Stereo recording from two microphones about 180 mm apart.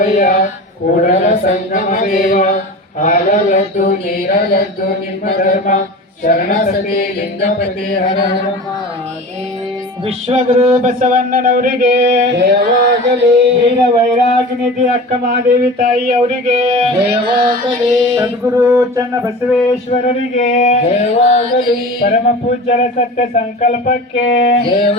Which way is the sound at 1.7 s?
50° left (ahead or behind).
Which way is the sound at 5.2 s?
45° left (ahead or behind).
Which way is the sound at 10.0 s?
35° right (ahead or behind).